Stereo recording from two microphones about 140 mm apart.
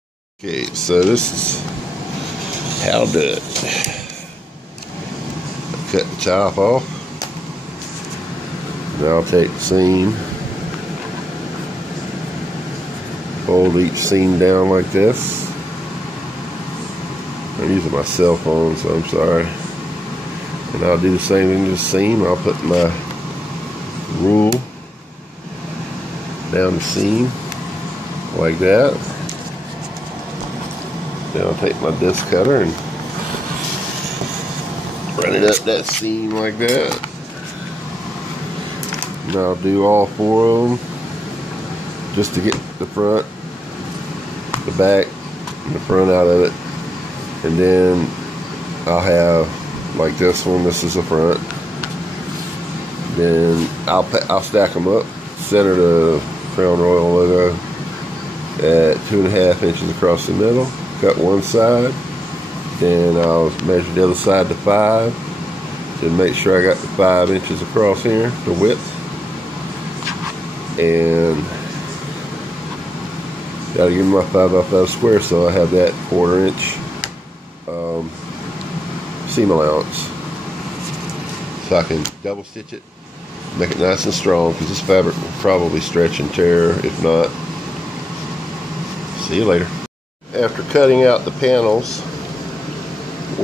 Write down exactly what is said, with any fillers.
Okay, so this is how to do it. Cut the top off. Now I'll take the seam, fold each seam down like this. I'm using my cell phone, so I'm sorry. And I'll do the same thing to the seam. I'll put my rule down the seam like that. Then I'll take my disc cutter and run it up that seam like that. And I'll do all four of them just to get the front, the back, and the front out of it. And then I'll have like this one. This is the front. Then I'll I'll stack them up, center the Crown Royal logo at two and a half inches across the middle. Cut one side, then I'll measure the other side to five, then make sure I got the five inches across here, the width, and gotta give me my five by five square, so I have that quarter inch um, seam allowance, so I can double stitch it, make it nice and strong, because this fabric will probably stretch and tear if not. See you later. After cutting out the panels,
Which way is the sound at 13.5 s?
20° right (ahead or behind).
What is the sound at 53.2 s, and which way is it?
Speech, 15° right (ahead or behind).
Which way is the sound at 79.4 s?
15° right (ahead or behind).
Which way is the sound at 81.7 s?
Centre (ahead or behind).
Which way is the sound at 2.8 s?
5° right (ahead or behind).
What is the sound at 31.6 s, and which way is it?
Cutlery, 10° left (ahead or behind).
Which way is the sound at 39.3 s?
20° right (ahead or behind).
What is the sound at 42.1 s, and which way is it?
Speech, 20° right (ahead or behind).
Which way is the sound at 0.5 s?
5° left (ahead or behind).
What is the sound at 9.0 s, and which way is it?
Speech, 25° right (ahead or behind).